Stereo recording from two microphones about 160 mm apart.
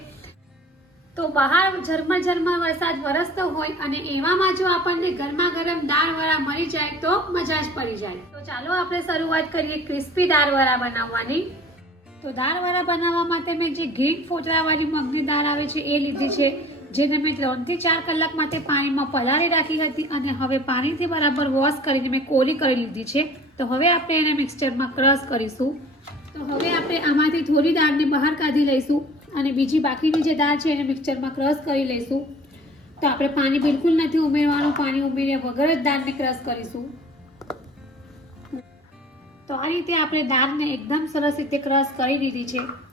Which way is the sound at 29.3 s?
10° left (ahead or behind).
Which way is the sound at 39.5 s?
45° left (ahead or behind).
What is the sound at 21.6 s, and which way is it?
A woman's voice, 40° left (ahead or behind).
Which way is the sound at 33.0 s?
10° left (ahead or behind).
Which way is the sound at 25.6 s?
20° left (ahead or behind).